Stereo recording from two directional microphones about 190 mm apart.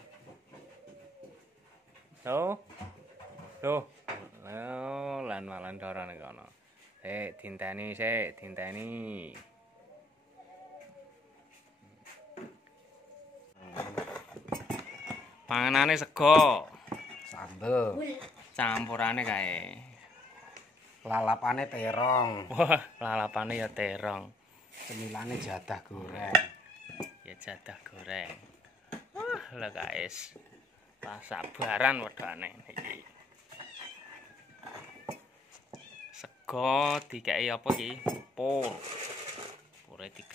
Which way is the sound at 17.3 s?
5° left (ahead or behind).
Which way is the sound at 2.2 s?
15° right (ahead or behind).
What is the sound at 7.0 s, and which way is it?
Speech, 10° right (ahead or behind).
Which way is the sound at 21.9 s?
20° left (ahead or behind).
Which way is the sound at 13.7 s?
10° left (ahead or behind).